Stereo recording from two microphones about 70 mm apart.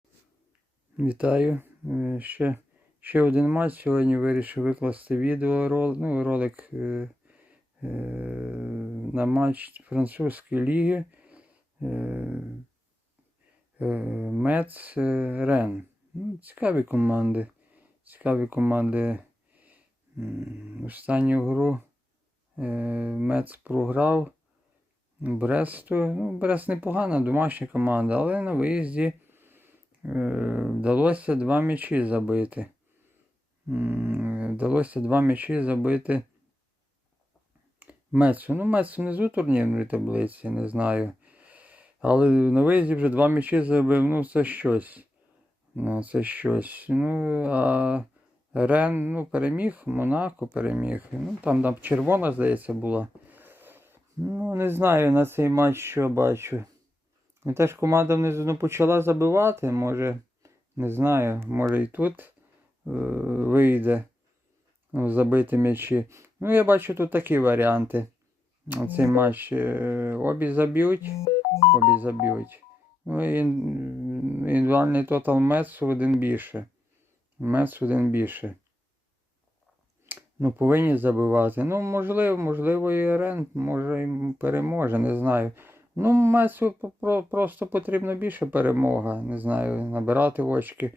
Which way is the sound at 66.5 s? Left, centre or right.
Right.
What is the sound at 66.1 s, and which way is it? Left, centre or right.
Speech, right.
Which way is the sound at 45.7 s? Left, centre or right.
Right.